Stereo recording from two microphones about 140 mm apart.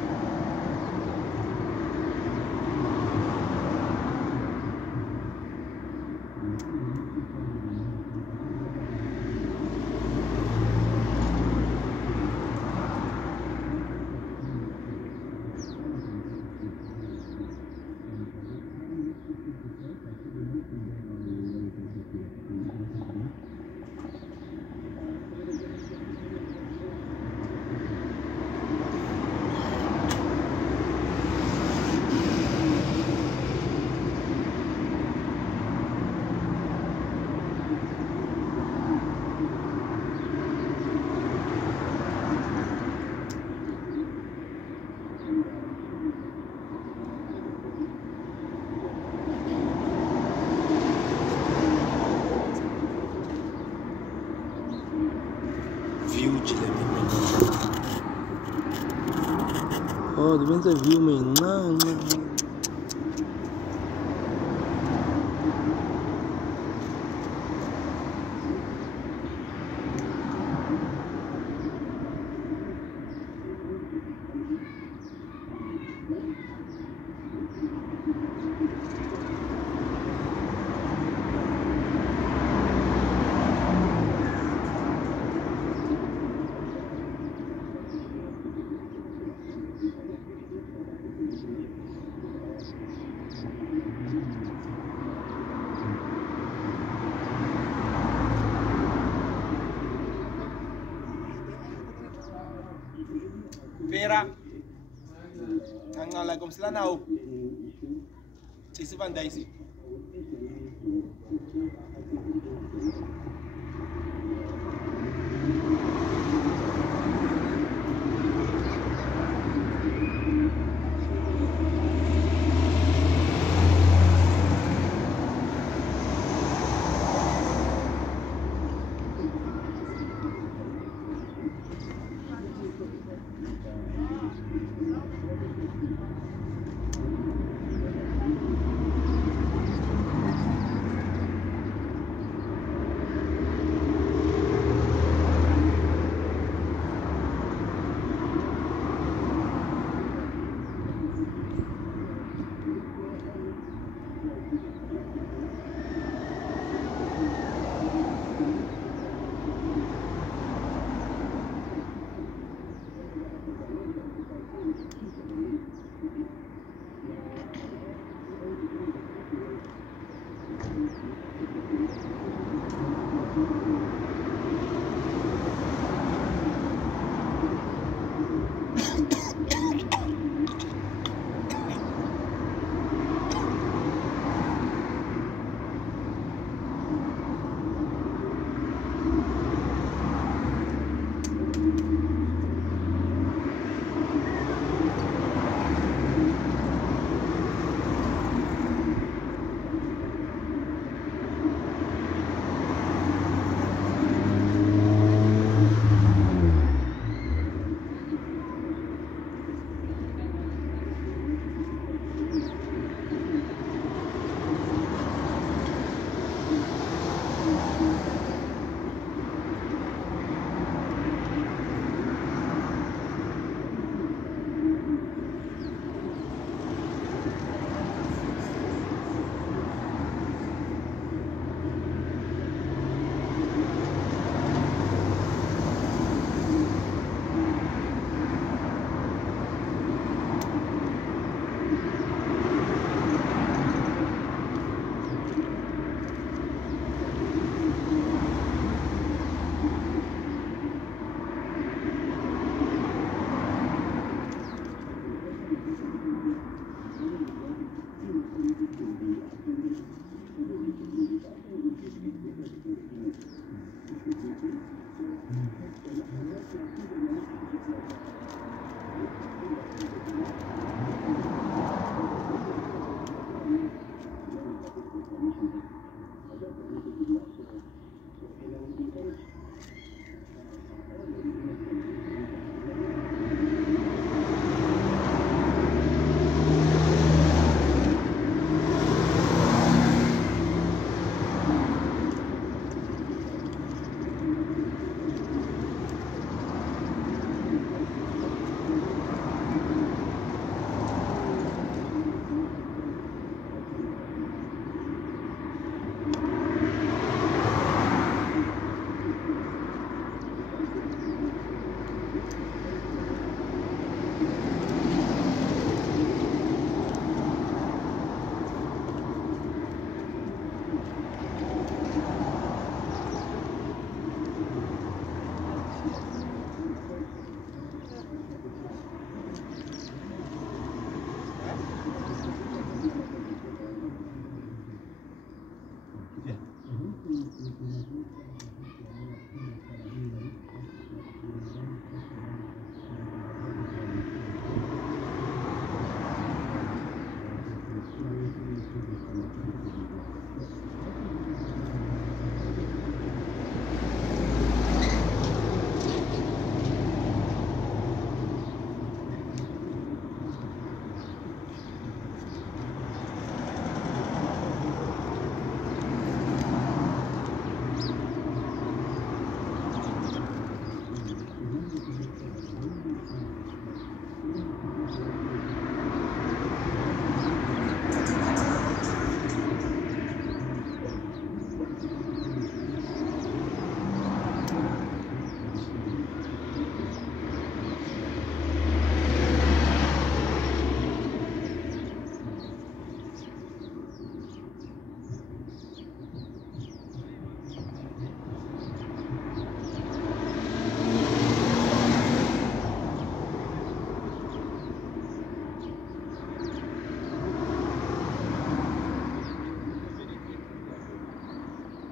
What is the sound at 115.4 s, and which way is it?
Vehicle, 15° left (ahead or behind).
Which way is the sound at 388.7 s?
10° left (ahead or behind).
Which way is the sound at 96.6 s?
20° left (ahead or behind).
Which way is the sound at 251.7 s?
20° left (ahead or behind).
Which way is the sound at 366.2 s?
15° left (ahead or behind).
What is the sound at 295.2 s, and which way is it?
Vehicle, 20° left (ahead or behind).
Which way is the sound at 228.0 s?
15° left (ahead or behind).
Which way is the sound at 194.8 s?
15° left (ahead or behind).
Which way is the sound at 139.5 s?
15° left (ahead or behind).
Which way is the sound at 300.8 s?
15° left (ahead or behind).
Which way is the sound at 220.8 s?
15° left (ahead or behind).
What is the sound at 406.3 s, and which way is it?
Vehicle, 20° left (ahead or behind).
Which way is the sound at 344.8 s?
15° left (ahead or behind).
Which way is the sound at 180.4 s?
15° left (ahead or behind).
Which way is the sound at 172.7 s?
20° left (ahead or behind).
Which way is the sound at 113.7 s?
20° left (ahead or behind).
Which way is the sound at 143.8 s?
20° left (ahead or behind).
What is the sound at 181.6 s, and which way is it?
Vehicle, 15° left (ahead or behind).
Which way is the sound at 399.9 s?
20° left (ahead or behind).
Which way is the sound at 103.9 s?
20° left (ahead or behind).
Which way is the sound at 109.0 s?
20° left (ahead or behind).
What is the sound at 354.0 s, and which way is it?
Vehicle, 10° left (ahead or behind).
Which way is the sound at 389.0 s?
10° left (ahead or behind).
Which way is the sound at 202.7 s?
15° left (ahead or behind).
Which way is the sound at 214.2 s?
15° left (ahead or behind).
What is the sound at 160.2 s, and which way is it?
Vehicle, 15° left (ahead or behind).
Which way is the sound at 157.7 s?
15° left (ahead or behind).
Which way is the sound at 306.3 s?
15° left (ahead or behind).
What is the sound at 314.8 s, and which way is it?
Vehicle, 10° left (ahead or behind).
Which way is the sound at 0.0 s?
15° left (ahead or behind).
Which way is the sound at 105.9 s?
20° left (ahead or behind).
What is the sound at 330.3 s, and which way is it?
Vehicle, 20° left (ahead or behind).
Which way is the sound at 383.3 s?
15° left (ahead or behind).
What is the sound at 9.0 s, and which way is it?
Vehicle, 15° left (ahead or behind).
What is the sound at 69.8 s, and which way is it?
Vehicle, 15° left (ahead or behind).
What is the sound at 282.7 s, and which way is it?
Vehicle, 20° left (ahead or behind).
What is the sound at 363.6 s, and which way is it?
Vehicle, 15° left (ahead or behind).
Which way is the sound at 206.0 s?
10° left (ahead or behind).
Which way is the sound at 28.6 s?
20° left (ahead or behind).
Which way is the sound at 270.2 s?
20° left (ahead or behind).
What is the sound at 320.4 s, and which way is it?
Vehicle, 20° left (ahead or behind).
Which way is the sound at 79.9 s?
20° left (ahead or behind).